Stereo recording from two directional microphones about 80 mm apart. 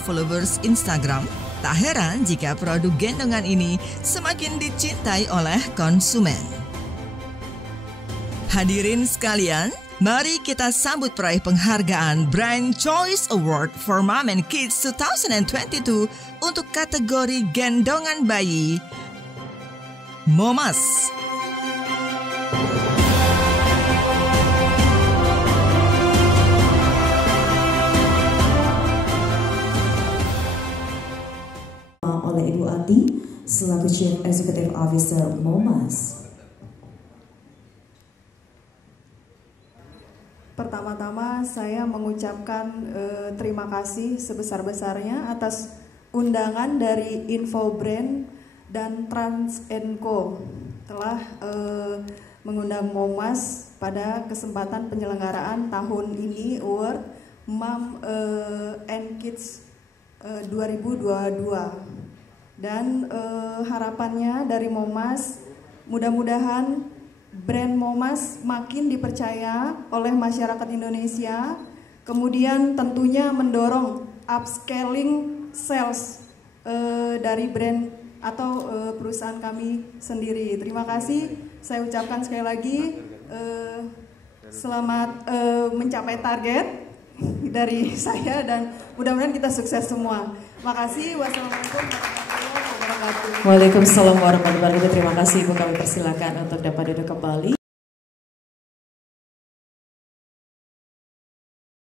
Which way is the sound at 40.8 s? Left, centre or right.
Left.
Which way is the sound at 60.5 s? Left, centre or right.
Left.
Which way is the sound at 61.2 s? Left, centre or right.
Left.